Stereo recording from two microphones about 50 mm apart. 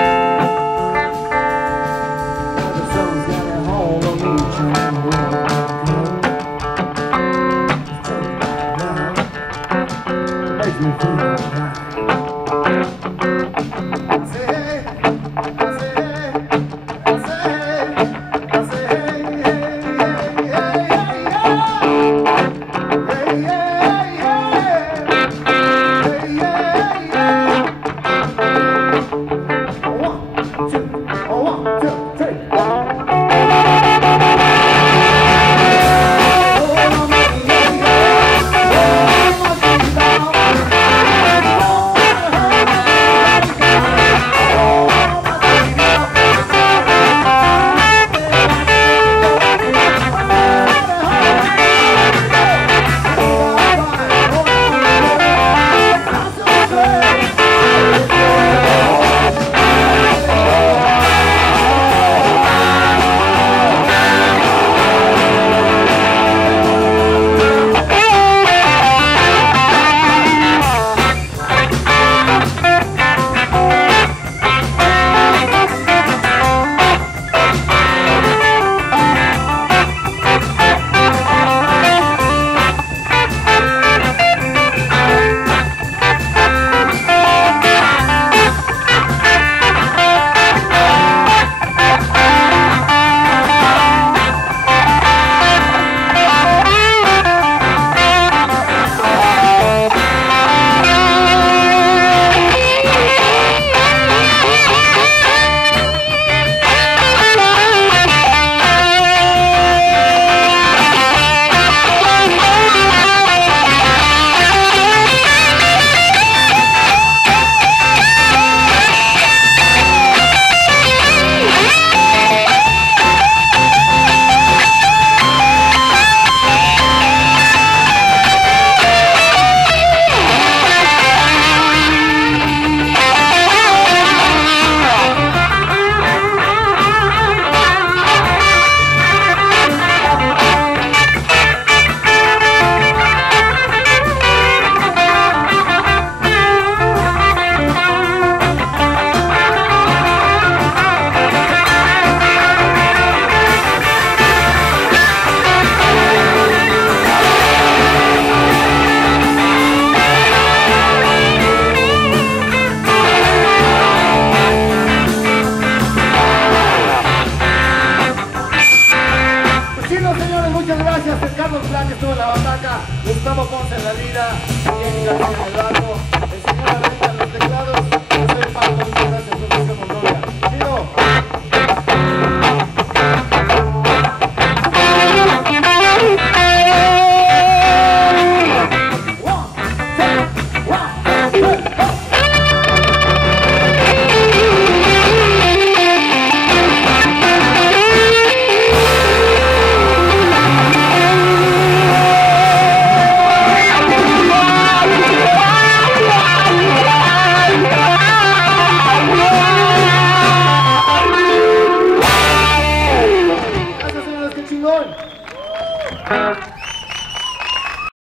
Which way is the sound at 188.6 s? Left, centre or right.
Centre.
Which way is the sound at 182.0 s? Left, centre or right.
Centre.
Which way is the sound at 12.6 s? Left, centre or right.
Centre.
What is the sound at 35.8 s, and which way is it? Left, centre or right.
Music, centre.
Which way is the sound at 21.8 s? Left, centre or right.
Left.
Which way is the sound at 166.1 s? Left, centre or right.
Centre.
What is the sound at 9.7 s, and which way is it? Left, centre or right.
Music, centre.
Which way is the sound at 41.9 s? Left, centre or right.
Centre.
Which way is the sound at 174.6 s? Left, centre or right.
Centre.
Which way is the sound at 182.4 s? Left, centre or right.
Left.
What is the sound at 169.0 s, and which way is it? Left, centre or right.
Music, centre.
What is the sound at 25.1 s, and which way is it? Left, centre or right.
Music, centre.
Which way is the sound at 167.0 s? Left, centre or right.
Centre.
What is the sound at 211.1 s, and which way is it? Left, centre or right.
Music, centre.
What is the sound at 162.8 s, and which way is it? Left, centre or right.
Music, centre.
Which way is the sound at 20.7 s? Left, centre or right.
Left.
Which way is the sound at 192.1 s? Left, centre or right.
Left.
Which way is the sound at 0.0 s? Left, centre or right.
Centre.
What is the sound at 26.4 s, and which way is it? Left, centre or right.
Music, centre.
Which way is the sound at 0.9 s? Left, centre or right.
Centre.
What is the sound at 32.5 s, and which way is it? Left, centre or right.
Music, left.